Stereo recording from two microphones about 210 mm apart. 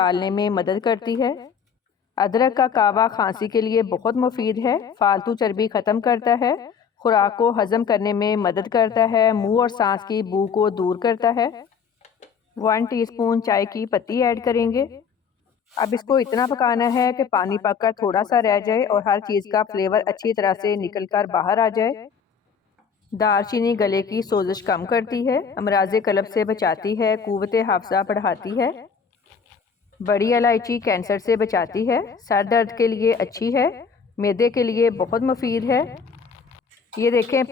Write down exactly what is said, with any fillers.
निकालने में मदद करती है। अदरक का कावा खांसी के लिए बहुत मुफीद है, फालतू चर्बी ख़त्म करता है, खुराक को हजम करने में मदद करता है, मुंह और सांस की बू को दूर करता है। वन टीस्पून चाय की पत्ती ऐड करेंगे। अब इसको इतना पकाना है कि पानी पककर थोड़ा सा रह जाए और हर चीज़ का फ्लेवर अच्छी तरह से निकल कर बाहर आ जाए। दालचीनी गले की सोजिश कम करती है, अमराज़े कलब से बचाती है, क़ुव्वत हाफ़ज़ा बढ़ाती है। बड़ी इलायची कैंसर से बचाती है, सर दर्द के लिए अच्छी है, मैदे के लिए बहुत मुफीद है। ये देखें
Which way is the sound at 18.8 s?
15° left (ahead or behind).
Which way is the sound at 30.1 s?
15° left (ahead or behind).